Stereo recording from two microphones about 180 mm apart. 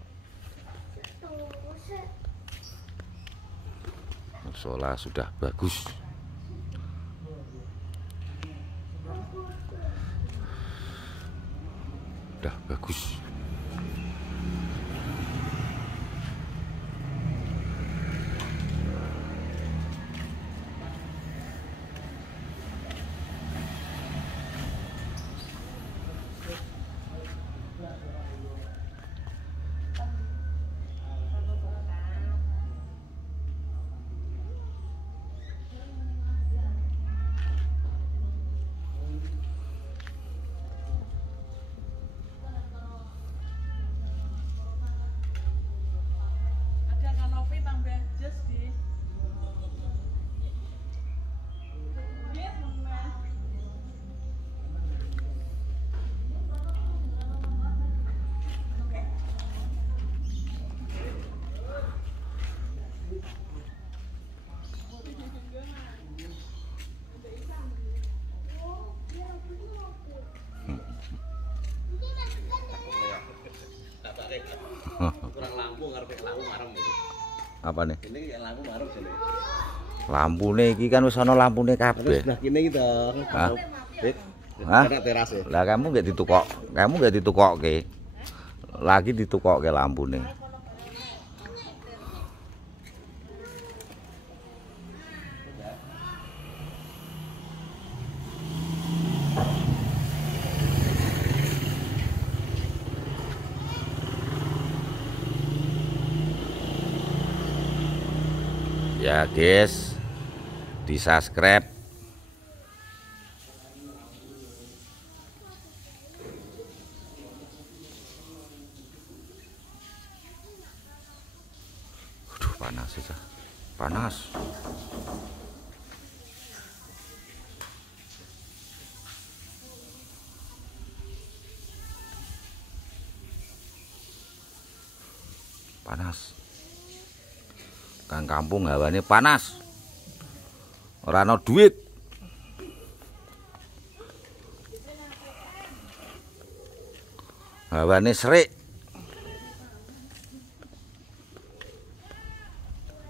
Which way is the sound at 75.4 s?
60° left (ahead or behind).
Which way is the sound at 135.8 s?
5° left (ahead or behind).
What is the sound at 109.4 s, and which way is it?
Speech, centre (ahead or behind).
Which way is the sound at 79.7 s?
Centre (ahead or behind).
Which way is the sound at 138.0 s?
Centre (ahead or behind).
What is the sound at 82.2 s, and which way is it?
Speech, 55° left (ahead or behind).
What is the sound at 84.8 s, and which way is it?
A man's voice, 55° left (ahead or behind).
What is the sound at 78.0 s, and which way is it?
A man's voice, 65° left (ahead or behind).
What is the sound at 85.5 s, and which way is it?
Speech, 5° left (ahead or behind).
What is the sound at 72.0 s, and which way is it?
Children playing, 60° left (ahead or behind).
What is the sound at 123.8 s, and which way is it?
Speech, centre (ahead or behind).